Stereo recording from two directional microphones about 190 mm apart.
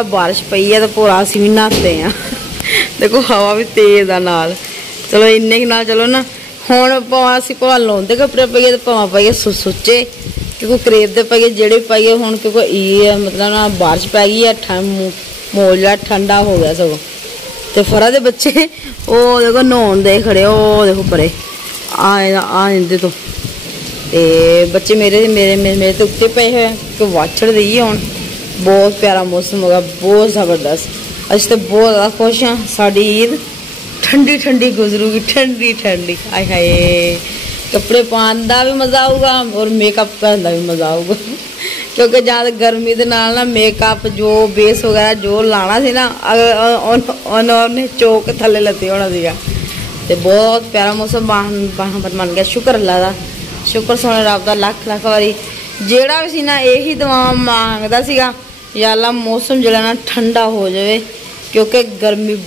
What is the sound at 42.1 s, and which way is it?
Speech, 20° left (ahead or behind).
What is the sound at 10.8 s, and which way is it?
Speech, 20° left (ahead or behind).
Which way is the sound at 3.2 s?
5° left (ahead or behind).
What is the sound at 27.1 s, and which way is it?
Speech, 10° left (ahead or behind).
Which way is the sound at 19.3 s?
10° left (ahead or behind).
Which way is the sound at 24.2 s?
15° left (ahead or behind).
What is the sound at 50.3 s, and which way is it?
A man's voice, 20° left (ahead or behind).